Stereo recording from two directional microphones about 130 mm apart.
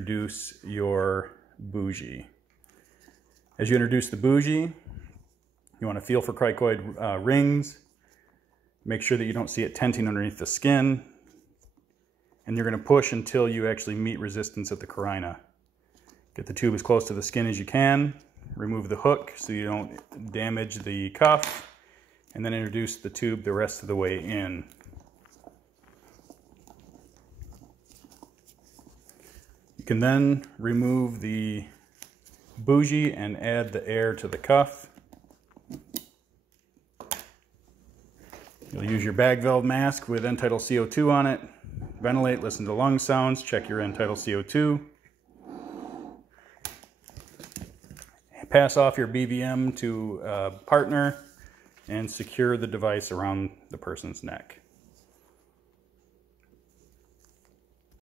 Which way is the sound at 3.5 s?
15° left (ahead or behind).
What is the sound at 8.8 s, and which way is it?
Speech, 15° left (ahead or behind).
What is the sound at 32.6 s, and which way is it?
Speech, 15° left (ahead or behind).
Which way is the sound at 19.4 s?
15° left (ahead or behind).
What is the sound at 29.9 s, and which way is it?
Speech, 15° left (ahead or behind).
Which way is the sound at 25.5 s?
10° right (ahead or behind).